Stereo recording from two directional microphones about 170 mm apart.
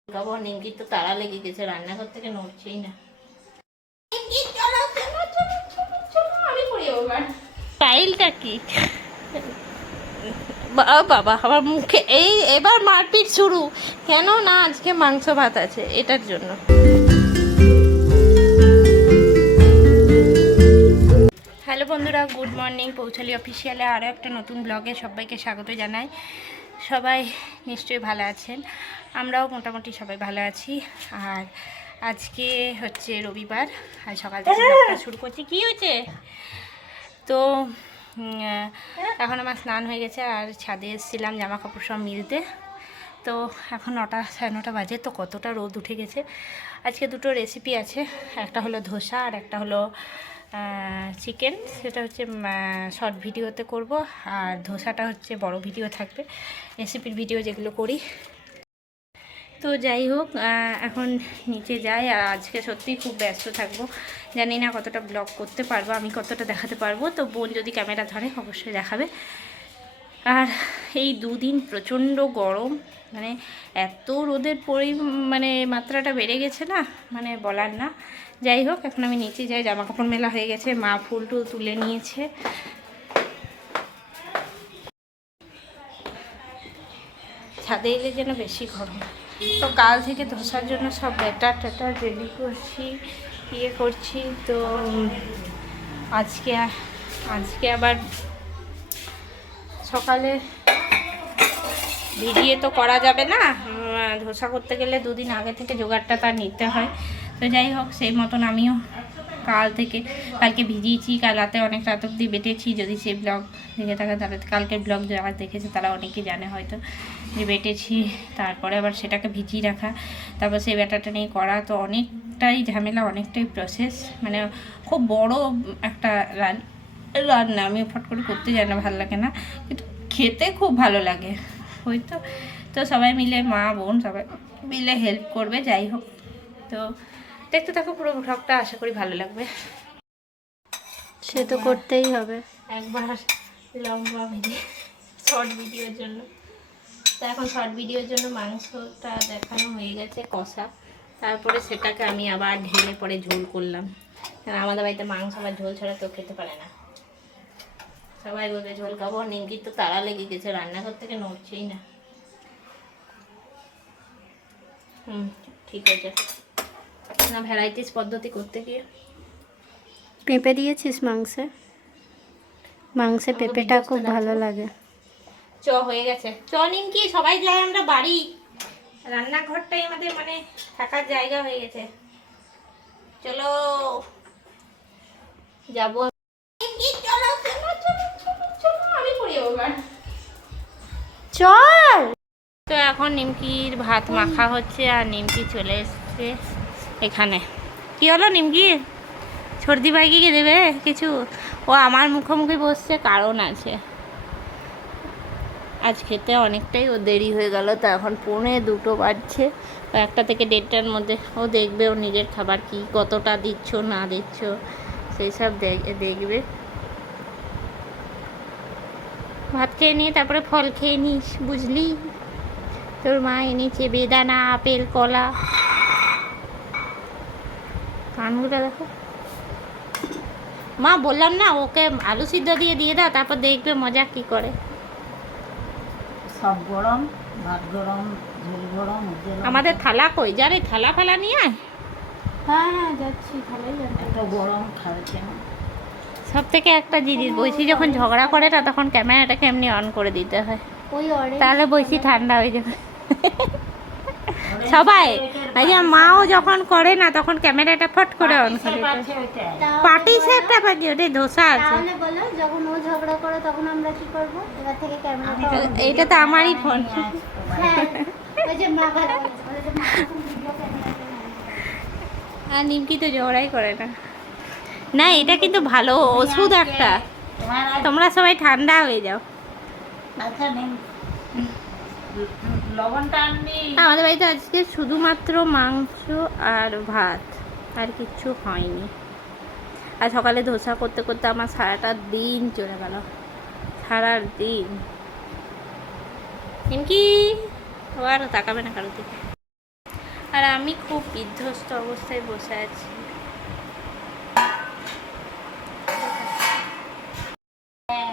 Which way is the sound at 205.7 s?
35° right (ahead or behind).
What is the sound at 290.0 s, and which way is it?
A woman's voice, 15° left (ahead or behind).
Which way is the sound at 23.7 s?
5° right (ahead or behind).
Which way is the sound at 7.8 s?
40° right (ahead or behind).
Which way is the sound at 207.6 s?
15° left (ahead or behind).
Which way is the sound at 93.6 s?
Centre (ahead or behind).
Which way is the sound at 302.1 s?
5° right (ahead or behind).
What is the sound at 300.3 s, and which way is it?
Speech, centre (ahead or behind).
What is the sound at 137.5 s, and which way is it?
Speech, centre (ahead or behind).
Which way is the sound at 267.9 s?
15° left (ahead or behind).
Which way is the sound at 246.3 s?
40° right (ahead or behind).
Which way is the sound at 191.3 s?
Centre (ahead or behind).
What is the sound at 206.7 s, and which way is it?
Speech, 65° right (ahead or behind).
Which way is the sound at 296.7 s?
5° right (ahead or behind).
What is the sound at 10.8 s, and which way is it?
A woman's voice, 30° right (ahead or behind).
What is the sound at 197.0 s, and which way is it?
A woman's voice, 25° right (ahead or behind).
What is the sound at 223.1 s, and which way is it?
A woman's voice, 20° right (ahead or behind).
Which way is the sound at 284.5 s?
15° left (ahead or behind).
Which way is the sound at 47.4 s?
5° right (ahead or behind).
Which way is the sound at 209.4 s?
35° right (ahead or behind).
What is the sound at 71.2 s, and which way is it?
Speech, 10° right (ahead or behind).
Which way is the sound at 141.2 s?
5° right (ahead or behind).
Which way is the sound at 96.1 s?
Centre (ahead or behind).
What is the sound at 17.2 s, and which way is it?
Music, centre (ahead or behind).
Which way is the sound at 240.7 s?
40° right (ahead or behind).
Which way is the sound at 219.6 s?
20° right (ahead or behind).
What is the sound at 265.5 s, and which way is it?
A woman's voice, 30° right (ahead or behind).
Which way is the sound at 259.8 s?
15° left (ahead or behind).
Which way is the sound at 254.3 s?
5° right (ahead or behind).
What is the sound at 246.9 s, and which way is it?
A woman's voice, 15° right (ahead or behind).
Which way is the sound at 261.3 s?
Centre (ahead or behind).